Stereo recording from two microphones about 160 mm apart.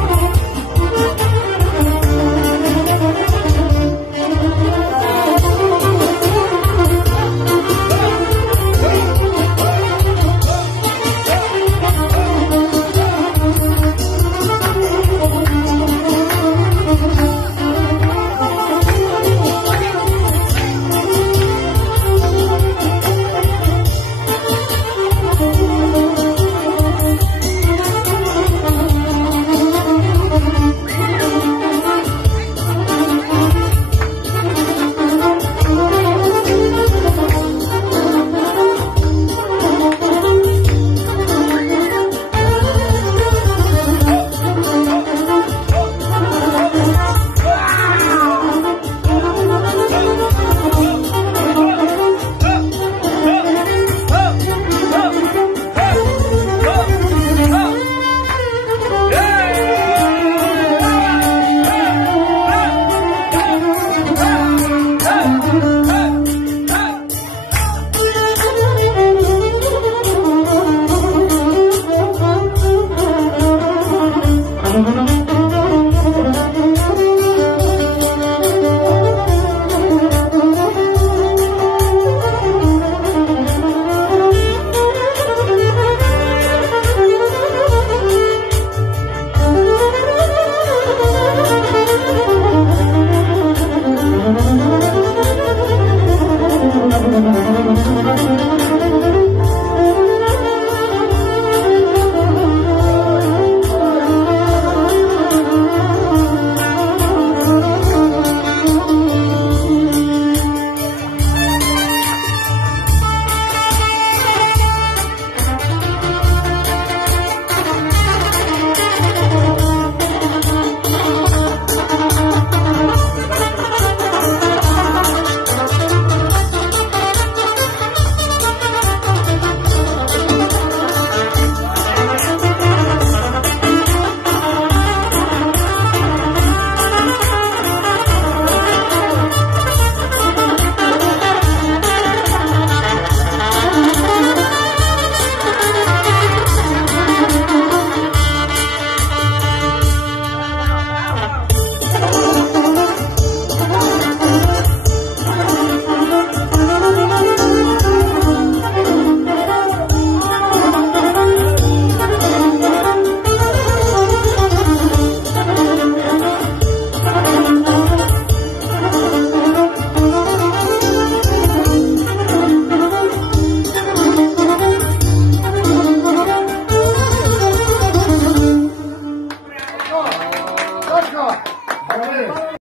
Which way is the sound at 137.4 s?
10° left (ahead or behind).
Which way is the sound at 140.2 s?
10° left (ahead or behind).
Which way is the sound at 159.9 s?
10° left (ahead or behind).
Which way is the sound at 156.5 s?
15° left (ahead or behind).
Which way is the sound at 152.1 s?
20° left (ahead or behind).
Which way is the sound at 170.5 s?
20° left (ahead or behind).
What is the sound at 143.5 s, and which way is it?
Music, centre (ahead or behind).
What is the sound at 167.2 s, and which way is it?
Music, 10° left (ahead or behind).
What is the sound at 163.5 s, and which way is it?
Music, 5° left (ahead or behind).